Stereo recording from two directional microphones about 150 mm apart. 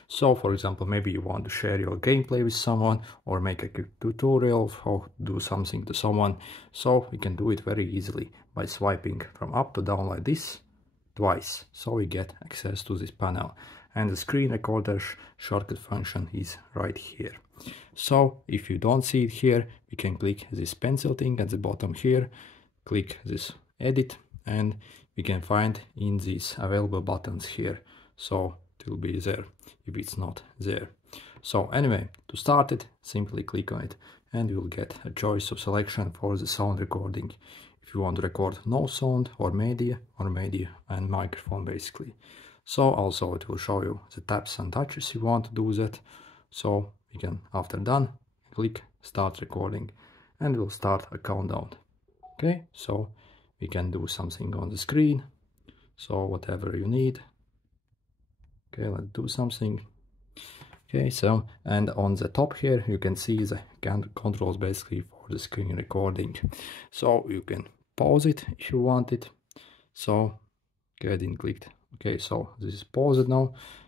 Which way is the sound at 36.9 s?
30° left (ahead or behind).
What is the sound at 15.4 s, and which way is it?
Speech, 30° left (ahead or behind).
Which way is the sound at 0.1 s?
40° left (ahead or behind).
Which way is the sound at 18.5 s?
60° left (ahead or behind).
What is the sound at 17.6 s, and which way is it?
Speech, 30° left (ahead or behind).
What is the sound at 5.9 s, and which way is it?
Speech, 45° left (ahead or behind).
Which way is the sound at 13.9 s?
20° left (ahead or behind).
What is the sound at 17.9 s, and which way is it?
Speech, 65° left (ahead or behind).